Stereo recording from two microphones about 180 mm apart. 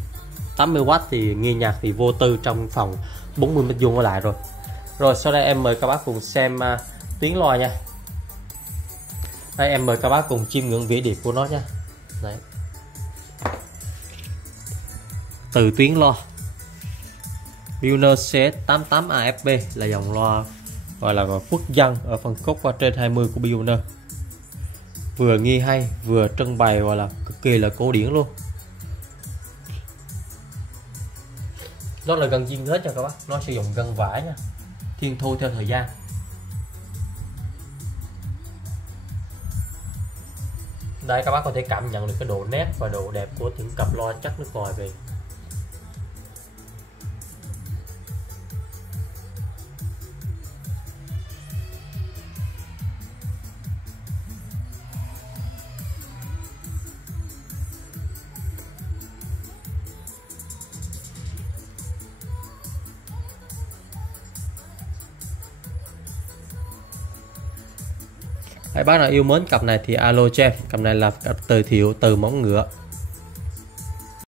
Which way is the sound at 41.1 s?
25° right (ahead or behind).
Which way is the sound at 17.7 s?
50° right (ahead or behind).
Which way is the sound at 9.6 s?
20° right (ahead or behind).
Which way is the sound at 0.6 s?
30° right (ahead or behind).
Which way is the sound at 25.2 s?
45° right (ahead or behind).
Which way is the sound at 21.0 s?
40° right (ahead or behind).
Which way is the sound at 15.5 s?
60° right (ahead or behind).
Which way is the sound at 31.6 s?
25° right (ahead or behind).